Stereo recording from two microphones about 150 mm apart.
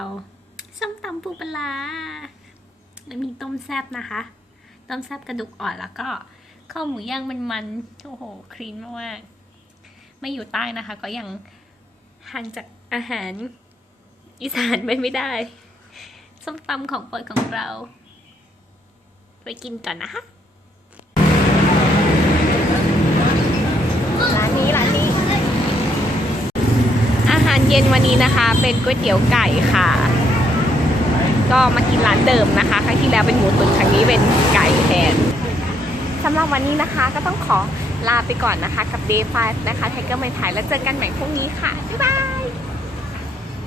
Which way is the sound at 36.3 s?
10° right (ahead or behind).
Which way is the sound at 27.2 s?
Centre (ahead or behind).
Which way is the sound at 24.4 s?
15° left (ahead or behind).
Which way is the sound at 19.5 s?
5° right (ahead or behind).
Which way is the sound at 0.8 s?
Centre (ahead or behind).